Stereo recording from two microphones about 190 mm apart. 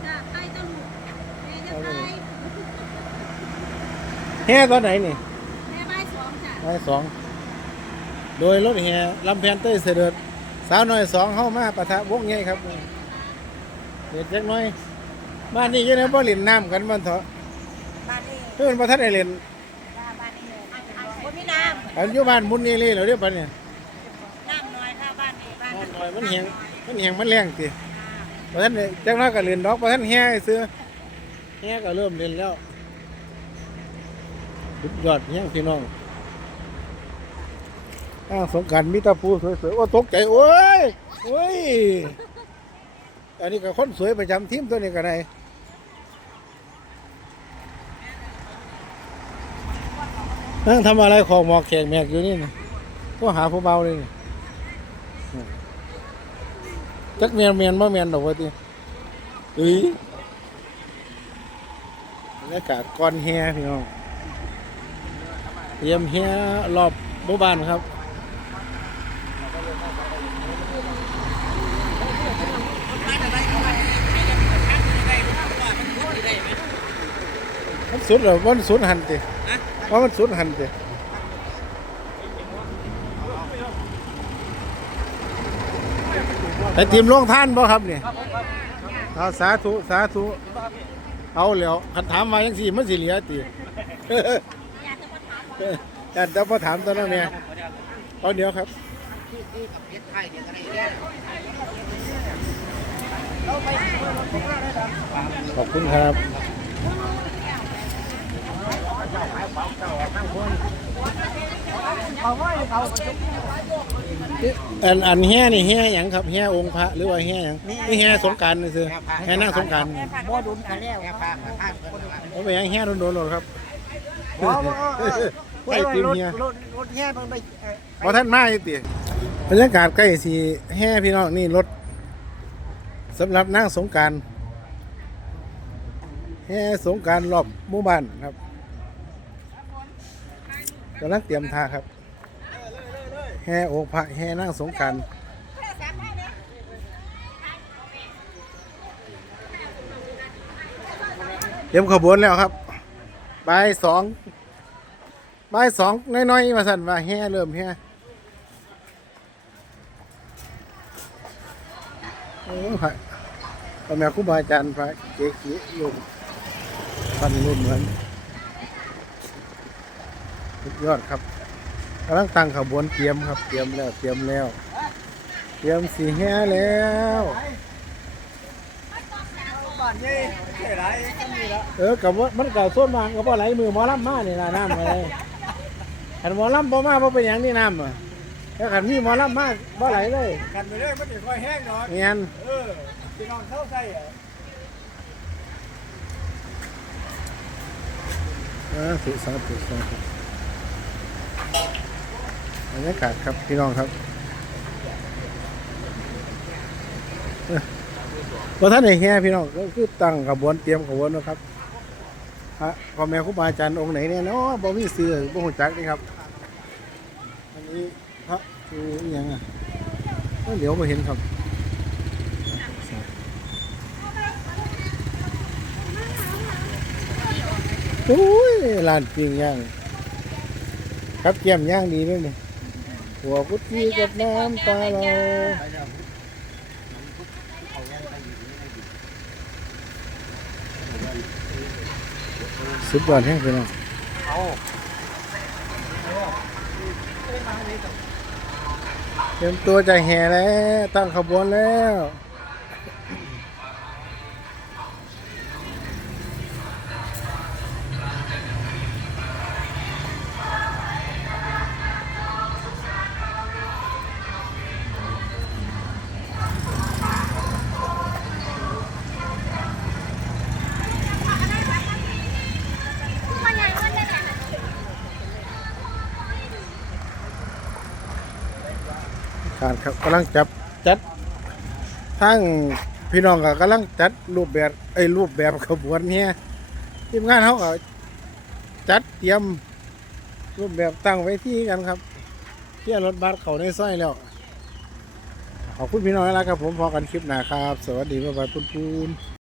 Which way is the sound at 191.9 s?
20° left (ahead or behind).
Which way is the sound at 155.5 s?
10° left (ahead or behind).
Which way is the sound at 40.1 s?
30° left (ahead or behind).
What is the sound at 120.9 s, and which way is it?
Speech, 35° left (ahead or behind).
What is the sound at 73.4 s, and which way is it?
Vehicle, 55° right (ahead or behind).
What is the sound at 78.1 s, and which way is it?
Speech, 40° left (ahead or behind).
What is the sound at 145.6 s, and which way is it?
Hubbub, 45° left (ahead or behind).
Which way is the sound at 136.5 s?
15° left (ahead or behind).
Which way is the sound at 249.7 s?
10° left (ahead or behind).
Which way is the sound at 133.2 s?
20° left (ahead or behind).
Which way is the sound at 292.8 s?
35° left (ahead or behind).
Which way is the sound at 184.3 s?
25° left (ahead or behind).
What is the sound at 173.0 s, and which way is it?
Speech, 20° left (ahead or behind).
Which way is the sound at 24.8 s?
45° right (ahead or behind).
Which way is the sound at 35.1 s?
35° left (ahead or behind).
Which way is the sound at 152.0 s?
Centre (ahead or behind).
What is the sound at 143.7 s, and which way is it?
Speech, 10° right (ahead or behind).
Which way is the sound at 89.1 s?
Centre (ahead or behind).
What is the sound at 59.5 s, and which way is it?
Speech, 30° left (ahead or behind).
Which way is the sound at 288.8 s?
20° left (ahead or behind).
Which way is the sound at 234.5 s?
25° right (ahead or behind).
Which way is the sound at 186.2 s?
25° left (ahead or behind).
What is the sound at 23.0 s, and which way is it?
Speech, 30° left (ahead or behind).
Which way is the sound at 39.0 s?
5° left (ahead or behind).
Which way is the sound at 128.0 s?
5° left (ahead or behind).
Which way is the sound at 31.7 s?
35° left (ahead or behind).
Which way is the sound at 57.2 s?
30° left (ahead or behind).